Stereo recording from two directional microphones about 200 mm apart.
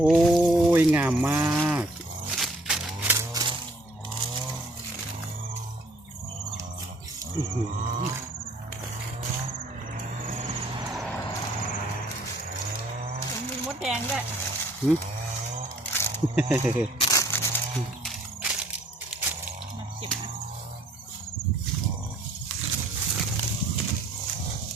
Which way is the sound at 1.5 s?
5° right (ahead or behind).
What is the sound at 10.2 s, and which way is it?
Vehicle, 40° right (ahead or behind).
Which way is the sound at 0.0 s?
Centre (ahead or behind).